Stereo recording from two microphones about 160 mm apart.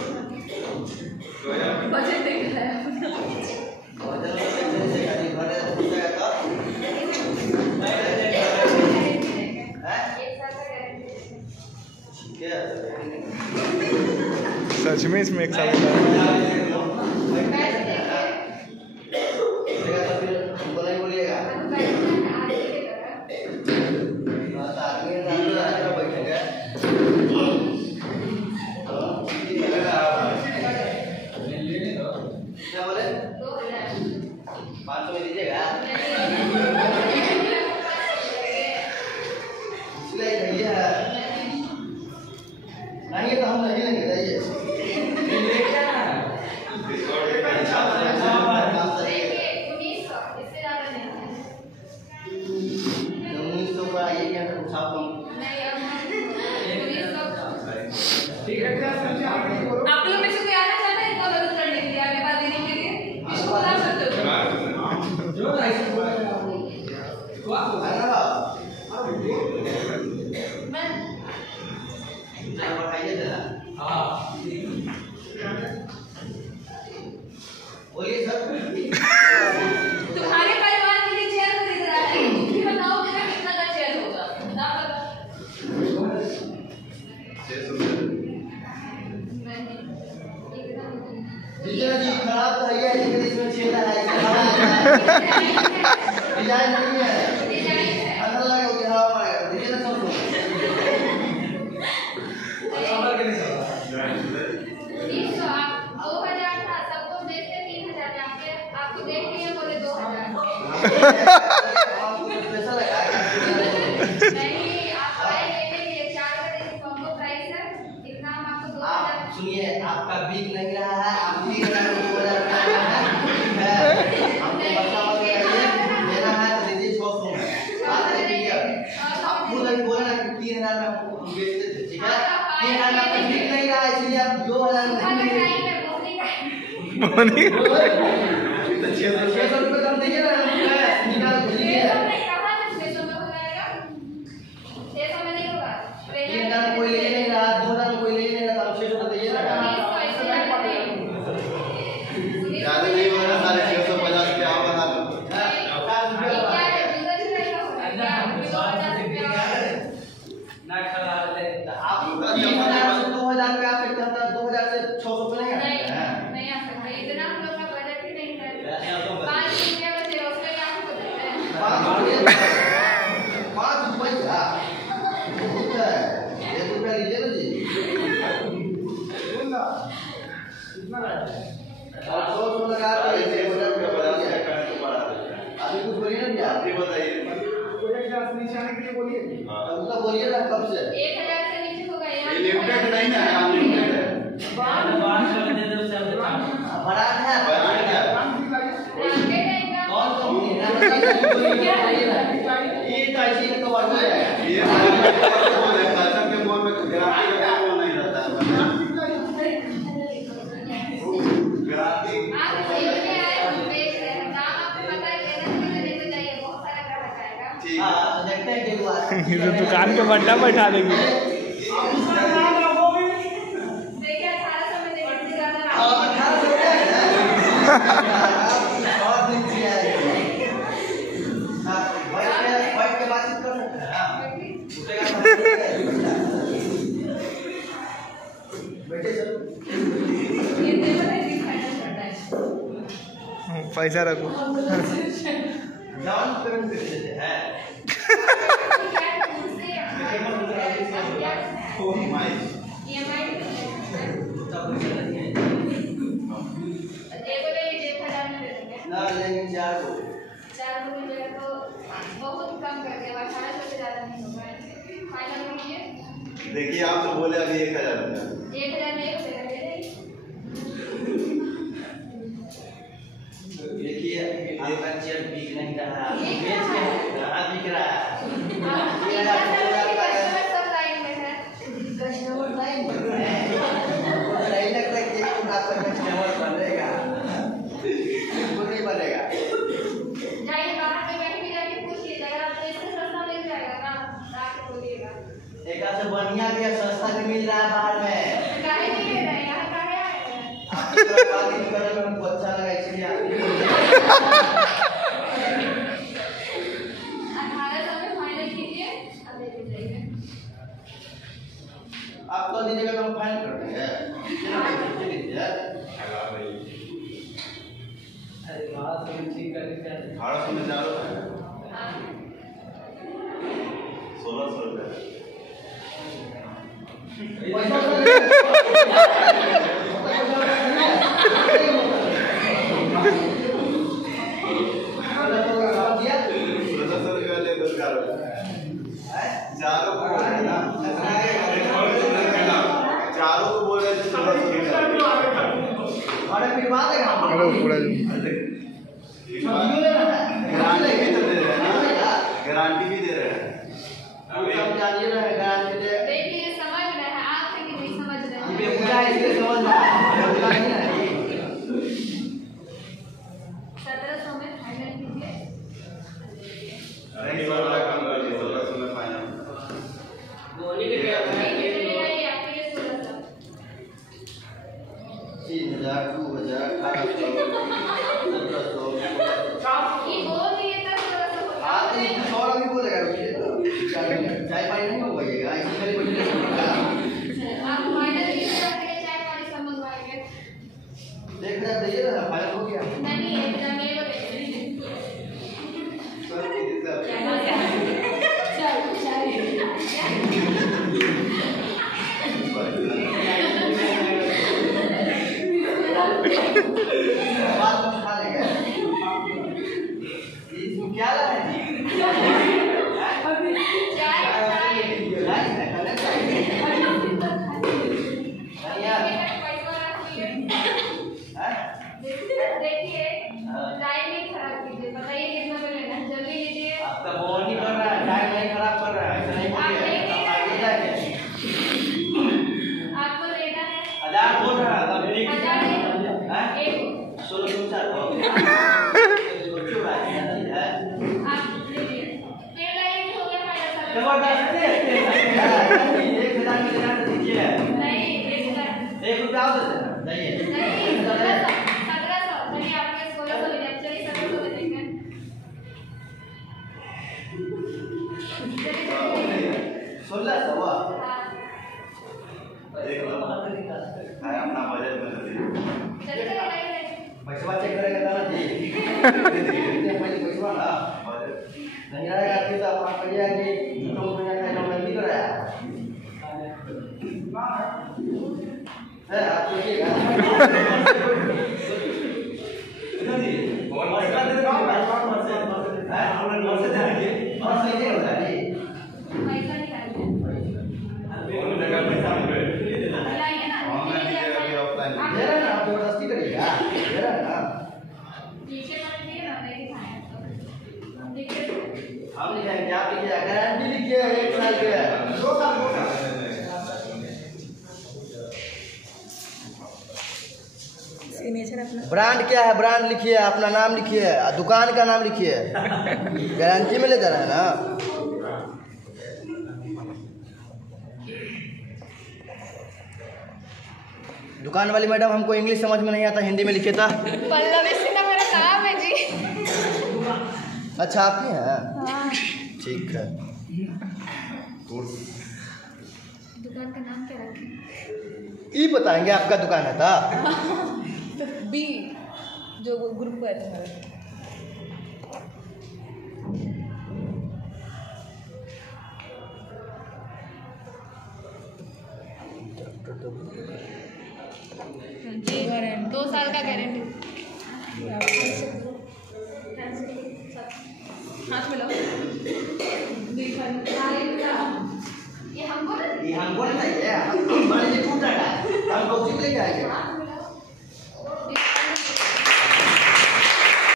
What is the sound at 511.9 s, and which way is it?
A man's voice, 10° right (ahead or behind).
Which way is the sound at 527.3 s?
45° left (ahead or behind).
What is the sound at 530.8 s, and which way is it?
A man's voice, 25° right (ahead or behind).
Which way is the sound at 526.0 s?
10° right (ahead or behind).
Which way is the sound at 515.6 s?
Centre (ahead or behind).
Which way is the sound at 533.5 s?
80° left.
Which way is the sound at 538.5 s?
10° right (ahead or behind).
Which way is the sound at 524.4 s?
15° right (ahead or behind).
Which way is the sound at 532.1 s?
5° right (ahead or behind).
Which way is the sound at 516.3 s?
15° right (ahead or behind).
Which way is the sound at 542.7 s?
35° right (ahead or behind).